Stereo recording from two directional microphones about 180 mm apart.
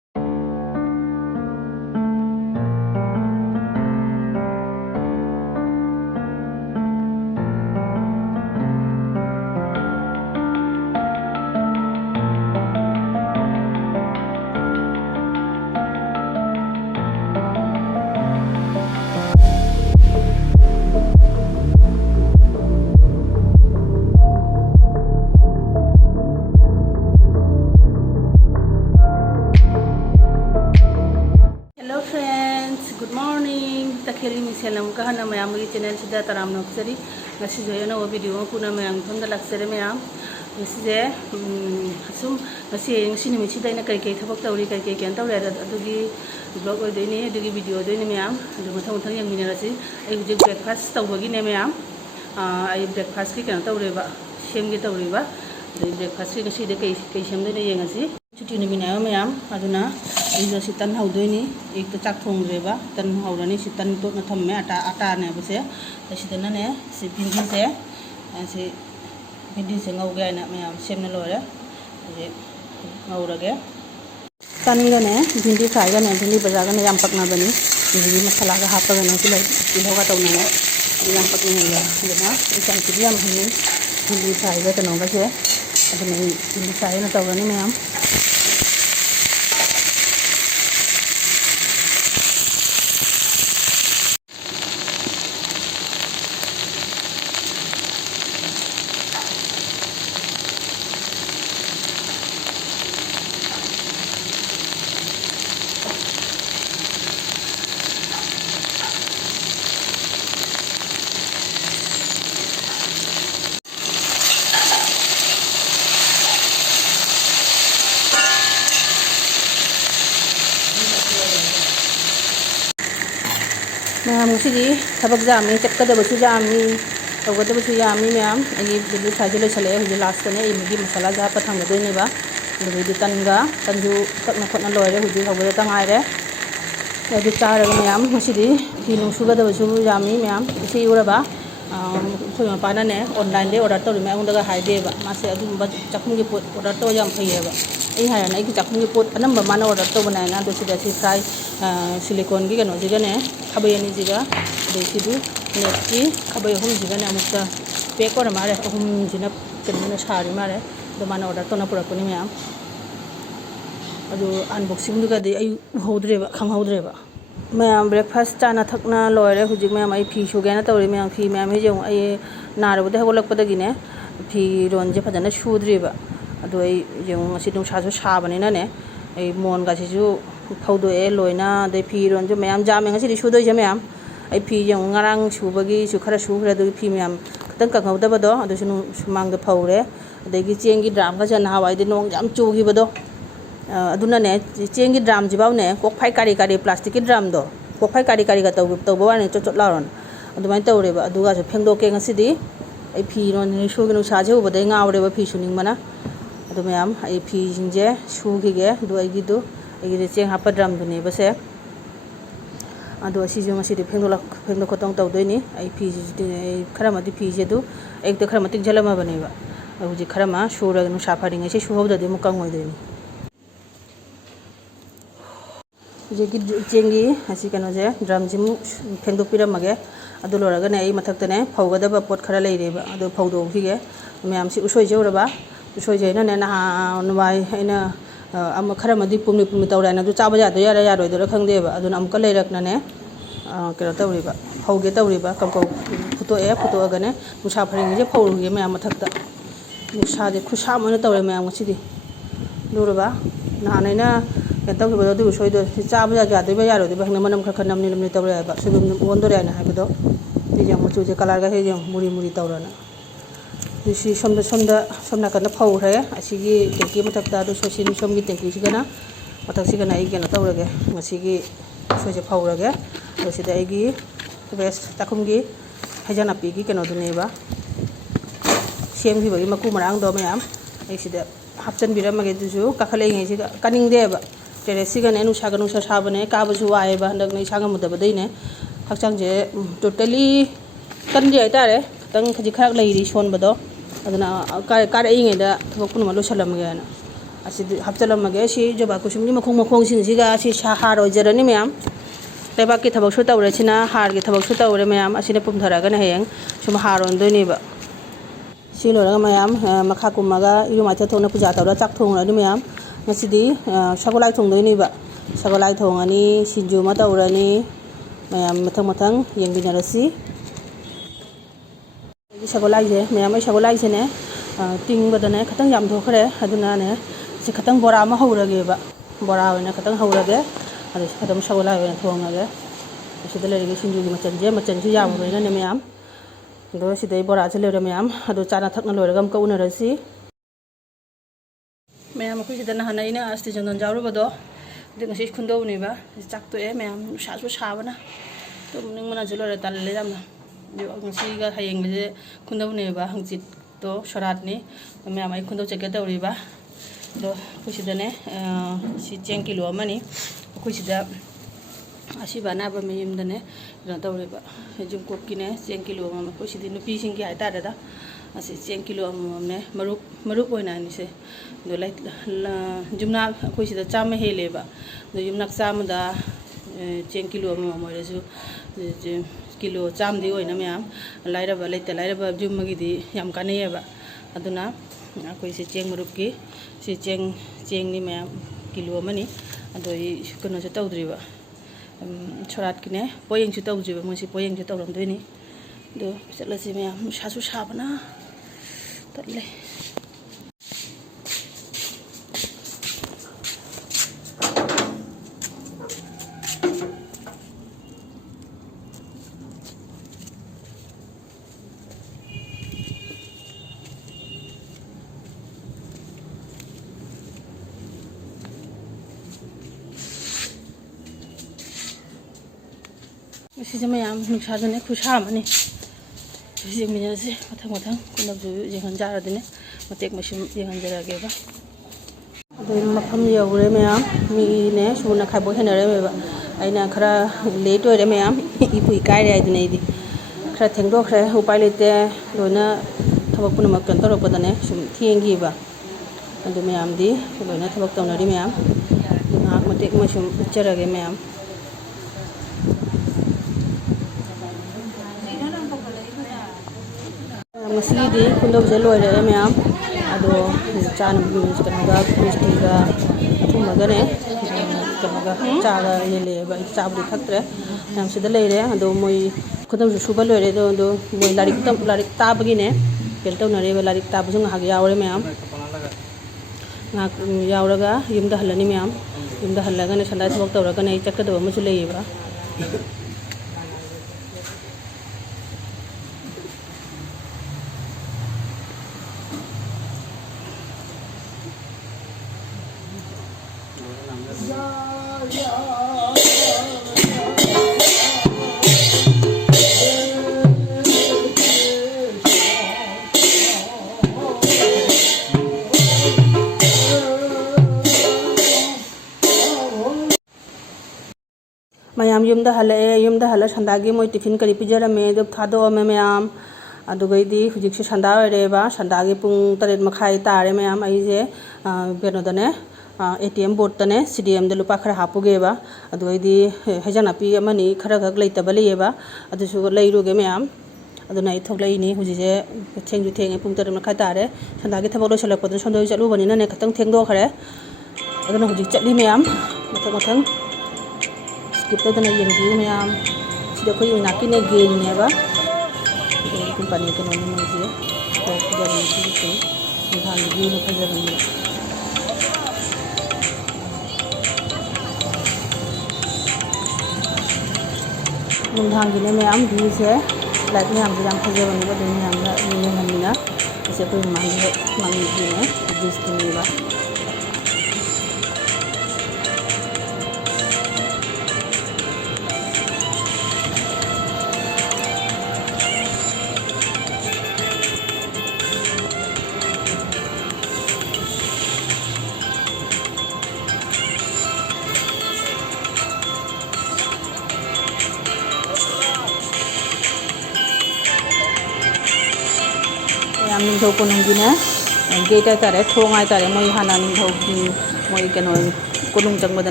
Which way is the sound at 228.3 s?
15° right (ahead or behind).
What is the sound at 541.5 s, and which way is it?
Speech, 30° right (ahead or behind).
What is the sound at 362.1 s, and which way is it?
A woman's voice, centre (ahead or behind).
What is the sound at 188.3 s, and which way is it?
Speech, centre (ahead or behind).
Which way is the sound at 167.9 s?
Centre (ahead or behind).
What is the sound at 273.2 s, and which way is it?
Speech, 40° left (ahead or behind).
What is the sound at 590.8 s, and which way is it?
Music, 35° right (ahead or behind).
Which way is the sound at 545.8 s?
30° right (ahead or behind).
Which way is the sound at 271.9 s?
Centre (ahead or behind).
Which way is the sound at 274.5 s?
Centre (ahead or behind).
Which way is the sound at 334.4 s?
5° left (ahead or behind).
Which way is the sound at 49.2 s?
10° left (ahead or behind).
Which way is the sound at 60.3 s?
Centre (ahead or behind).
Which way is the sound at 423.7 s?
5° left (ahead or behind).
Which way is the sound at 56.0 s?
5° left (ahead or behind).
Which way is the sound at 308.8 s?
20° left (ahead or behind).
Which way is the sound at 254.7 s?
15° right (ahead or behind).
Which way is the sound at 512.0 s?
15° left (ahead or behind).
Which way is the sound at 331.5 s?
5° right (ahead or behind).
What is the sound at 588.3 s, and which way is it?
Music, 35° right (ahead or behind).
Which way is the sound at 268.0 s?
5° left (ahead or behind).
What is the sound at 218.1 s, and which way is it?
A woman's voice, centre (ahead or behind).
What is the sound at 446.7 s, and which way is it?
Speech, 5° left (ahead or behind).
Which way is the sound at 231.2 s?
Centre (ahead or behind).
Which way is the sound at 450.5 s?
5° left (ahead or behind).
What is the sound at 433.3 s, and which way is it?
Speech, 5° left (ahead or behind).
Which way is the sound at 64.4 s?
5° left (ahead or behind).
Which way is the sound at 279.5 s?
Centre (ahead or behind).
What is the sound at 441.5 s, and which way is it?
Speech, 5° left (ahead or behind).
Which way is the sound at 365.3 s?
Centre (ahead or behind).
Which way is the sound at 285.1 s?
5° left (ahead or behind).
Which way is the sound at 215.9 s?
5° left (ahead or behind).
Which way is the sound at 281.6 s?
Centre (ahead or behind).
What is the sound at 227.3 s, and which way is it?
A woman's voice, 10° right (ahead or behind).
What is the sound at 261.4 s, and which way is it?
A man's voice, 5° left (ahead or behind).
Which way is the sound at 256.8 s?
Centre (ahead or behind).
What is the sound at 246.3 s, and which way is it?
A man's voice, 5° right (ahead or behind).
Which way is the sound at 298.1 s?
Centre (ahead or behind).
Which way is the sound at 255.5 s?
15° right (ahead or behind).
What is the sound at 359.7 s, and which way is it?
Speech, centre (ahead or behind).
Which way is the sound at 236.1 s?
10° right (ahead or behind).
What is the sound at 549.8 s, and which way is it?
Speech, 30° right (ahead or behind).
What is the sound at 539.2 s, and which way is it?
Speech, 30° right (ahead or behind).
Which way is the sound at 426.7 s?
5° left (ahead or behind).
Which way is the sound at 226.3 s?
10° left (ahead or behind).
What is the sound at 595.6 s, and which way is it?
Speech, 40° right (ahead or behind).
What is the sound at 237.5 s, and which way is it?
A woman's voice, centre (ahead or behind).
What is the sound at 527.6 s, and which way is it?
A woman's voice, 5° left (ahead or behind).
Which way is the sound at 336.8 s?
10° left (ahead or behind).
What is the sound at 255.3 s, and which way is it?
A man's voice, centre (ahead or behind).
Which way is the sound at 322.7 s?
10° left (ahead or behind).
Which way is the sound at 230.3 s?
5° right (ahead or behind).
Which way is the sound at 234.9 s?
5° right (ahead or behind).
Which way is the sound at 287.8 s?
Centre (ahead or behind).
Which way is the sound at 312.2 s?
15° left (ahead or behind).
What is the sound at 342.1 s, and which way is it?
Speech, 5° right (ahead or behind).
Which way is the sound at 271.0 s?
40° left (ahead or behind).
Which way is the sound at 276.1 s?
Centre (ahead or behind).